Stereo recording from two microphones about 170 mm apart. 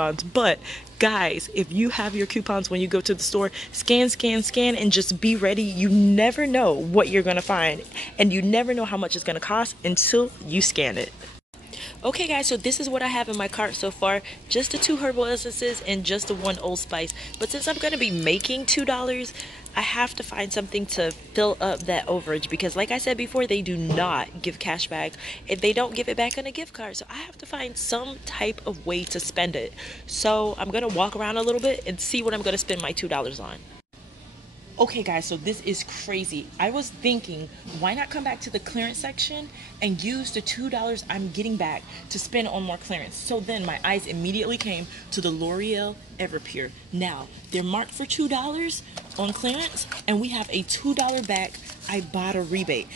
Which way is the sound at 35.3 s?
60° right (ahead or behind).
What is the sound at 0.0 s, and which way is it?
Speech, 5° right (ahead or behind).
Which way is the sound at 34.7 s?
65° right (ahead or behind).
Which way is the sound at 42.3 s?
45° right (ahead or behind).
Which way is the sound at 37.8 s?
70° right (ahead or behind).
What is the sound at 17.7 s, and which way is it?
Speech, centre (ahead or behind).